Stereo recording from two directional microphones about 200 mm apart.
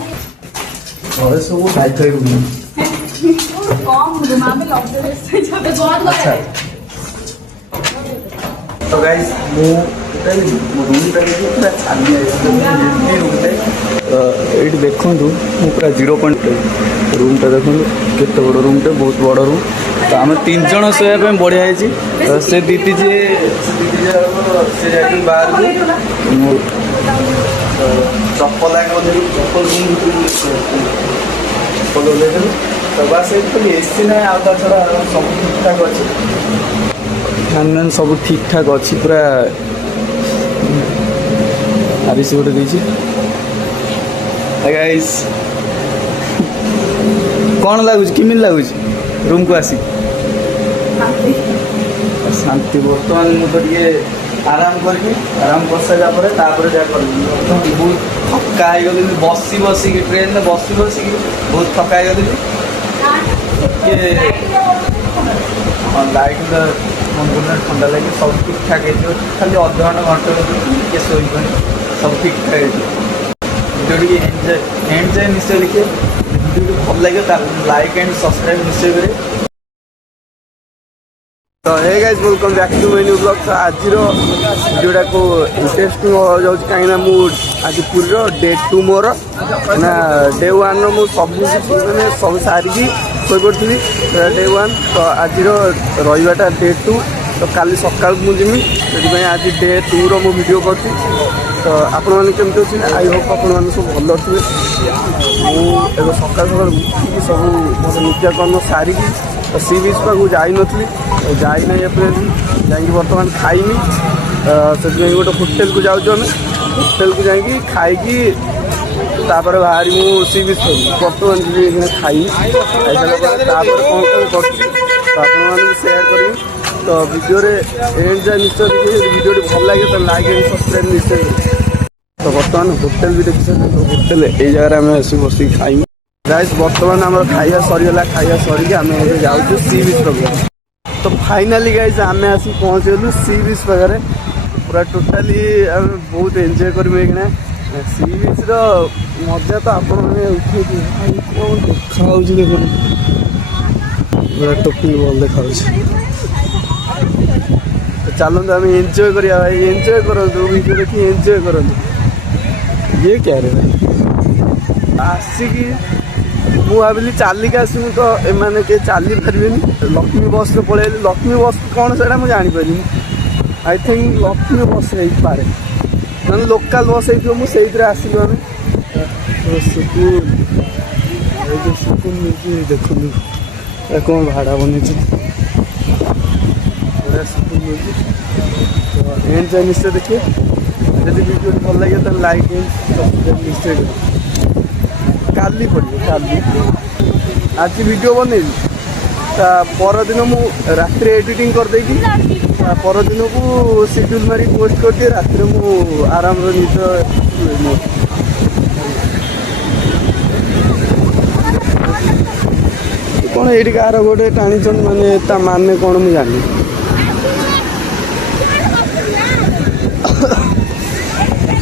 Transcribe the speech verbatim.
હવે શું કાઈ કર્યું નહીં કોમ રૂમામે લॉकडाउन થઈ જશે बहुत अच्छा तो गाइस હું કઈ રૂમ કરી પૂરા ચાલી આવ્યો રૂમ ଟେ ଏଇଠି ଦେଖନ୍ତୁ ମୁଁ ପୁରା ଜିରୋ ପଏଣ୍ଟ ରୁମ୍ଟା ଦେଖନ୍ତୁ କେତେ ବଡ଼ ରୁମ୍ଟେ ବହୁତ ବଡ଼ ରୁମ୍ ତ ଆମେ ତିନି ଜଣ ଶୋଇବା ପାଇଁ ବଢ଼ିଆ ହେଇଛି ତ ସେ ଦିଦି ଯିଏ ସେ ଯାଇଛନ୍ତି ବାହାରକୁ ମୁଁ ଚପଲ ଆଗ ଚପଲ ରୁମ୍ ଚପଲ ଓହ୍ଲେଇଦେଲି ତ ବାସ୍ ଏଇଠି ଖାଲି ଏସି ନାହିଁ ଆଉ ତା ଛଡ଼ା ସବୁ ଠିକ୍ଠାକ୍ ଅଛି ଫ୍ୟାନ୍ ମ୍ୟାନ୍ ସବୁ ଠିକ୍ଠାକ୍ ଅଛି ପୁରା ଆରିସି ଗୋଟେ ଦେଇଛି गाइस कौन लगुच किमिन लगुच रूम को आसी शांति बर्तमान मुझे आराम करके आराम कर सारा पर जा कर बहुत थका गली बसी बस ट्रेन में बसी बस बहुत थका गली लाइट ठंडा लगे सब ठीक ठाक खाली अध घंटा घंटे शोई सब ठीक ठाक वीडियो एंजॉय एंजॉय निश्चय देखिए वीडियो भल लगे लाइक एंड सब्सक्राइब निश्चय करें तो hey guys welcome back to my new blog तो आज वीडियोटा को इंटरेस्टिंग हो जाउछ काई ना मु आज पूरा डे टू मोर ना डे वन रो मु सब माने सब सारी की कोई पड़थि डे वन तो आज रविवारटा डे टू तो काली सकाळ मु जिमी से आज डे टू रो मु वीडियो करती तो आपण मैंने केमती अच्छे आई होप आपण मैंने सब भल थे मुझे सकाल सकाल उठिकी सब मोर नित्याकर्म सारिकी तो सी बीच पाक जाई नी जाई ना जाकि बर्तमान खाइमी से गोटे होटेल को जाऊँ आम होटेल को जाकि खाई तापर बाहर मु सी बीच बर्तमान खाई कौन कौन सेयार करी तो वीडियो रे एंड जाए निश्चय देखिए वीडियो भल लगे तो लाइक एंड सब्सक्राइब निश्चय तो बर्तमान होटेल भी देखी होटेल ये जगह आम आस बस खाई गाइस बर्तमान आम खाइया सरीगला खाइया सरिक आम जाऊँ सी बीच पाखे तो फाइनाली गाइस आम आसी पहुँचलु सी बीच पाखे पूरा टोटाली आम बहुत एंजॉय करें सी बीच मजा तो आप उठे कौन देखा देख पूरा टोपी भल देखा चलते आम एंजॉय करिया भाई एंजॉय करूँ वीडियो देखिए एंजॉय करूँ ये क्या रे भाई आसिकी मु भाविली चलिक आसमु तो एमाने के चली पारे लक्ष्मी बस रे पड़े लक्ष्मी बस कौन से मुझे जानीपारि आई थिंक लक्ष्मी बस हो पारे ना लोकल बस हो मुझे आसलु आम सुकून सुकून मिलती देखु कौन भाड़ा बन सुकून मिलती तो एंड जाए निश्चय देखिए यदि वीडियो भल लगे तो लाइक सब्सक्राइब निश्चय करें काली पड़े काली आज वीडियो बनैली परदिन मु रात एडिटिंग कर देगी परदिन को शेड्यूल मारी पोस्ट कर दिए रात मु आराम निज कौन ये कार गोटे टाणी माने ता माने कौन मुझे जानी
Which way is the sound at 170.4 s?
5° right (ahead or behind).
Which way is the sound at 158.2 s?
5° right (ahead or behind).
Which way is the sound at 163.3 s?
30° right (ahead or behind).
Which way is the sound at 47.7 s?
15° left (ahead or behind).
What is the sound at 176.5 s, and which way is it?
Speech, 5° right (ahead or behind).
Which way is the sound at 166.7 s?
10° right (ahead or behind).